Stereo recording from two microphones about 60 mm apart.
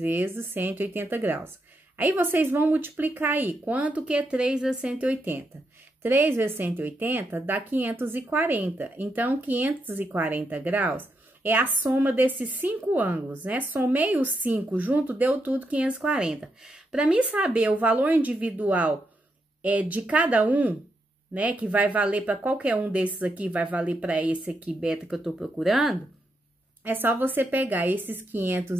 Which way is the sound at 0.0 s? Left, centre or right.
Right.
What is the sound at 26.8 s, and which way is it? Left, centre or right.
A woman's voice, right.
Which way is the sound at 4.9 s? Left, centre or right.
Right.